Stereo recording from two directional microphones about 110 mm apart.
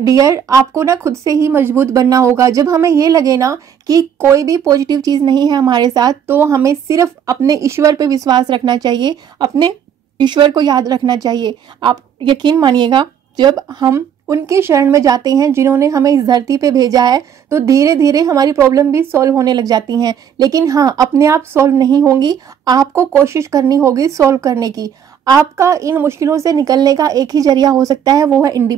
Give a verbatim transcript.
Dear, आपको ना खुद से ही मजबूत बनना होगा। जब हमें ये लगे ना कि कोई भी पॉजिटिव चीज़ नहीं है हमारे साथ, तो हमें सिर्फ अपने ईश्वर पे विश्वास रखना चाहिए, अपने ईश्वर को याद रखना चाहिए। आप यकीन मानिएगा, जब हम उनके शरण में जाते हैं जिन्होंने हमें इस धरती पे भेजा है, तो धीरे धीरे हमारी प्रॉब्लम भी सॉल्व होने लग जाती हैं। लेकिन हाँ, अपने आप सॉल्व नहीं होंगी, आपको कोशिश करनी होगी सॉल्व करने की। आपका इन मुश्किलों से निकलने का एक ही जरिया हो सकता है, वो है इंडिपेंडेंस।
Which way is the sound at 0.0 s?
30° right (ahead or behind).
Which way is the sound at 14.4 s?
25° right (ahead or behind).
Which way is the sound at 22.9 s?
25° right (ahead or behind).